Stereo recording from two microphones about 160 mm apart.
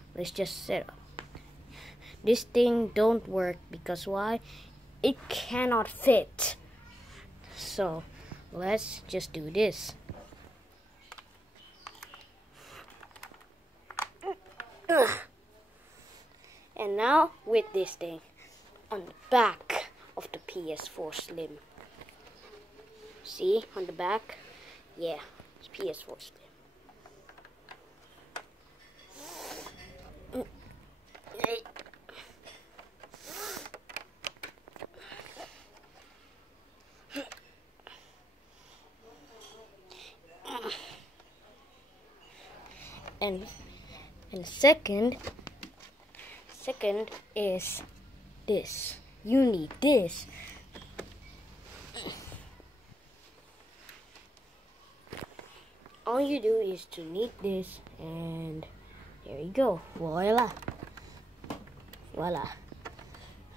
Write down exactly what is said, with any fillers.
Let's just set up. This thing don't work because why? It cannot fit. So let's just do this. And now with this thing on the back of the P S four Slim. See on the back? Yeah, it's P S four Slim. And and second second is this. You need this. All you do is to need this, and there you go. Voila. Voila.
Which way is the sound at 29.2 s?
Centre (ahead or behind).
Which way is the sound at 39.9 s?
Centre (ahead or behind).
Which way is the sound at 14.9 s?
15° right (ahead or behind).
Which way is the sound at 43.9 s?
25° left (ahead or behind).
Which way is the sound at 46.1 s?
10° left (ahead or behind).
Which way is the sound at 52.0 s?
25° left (ahead or behind).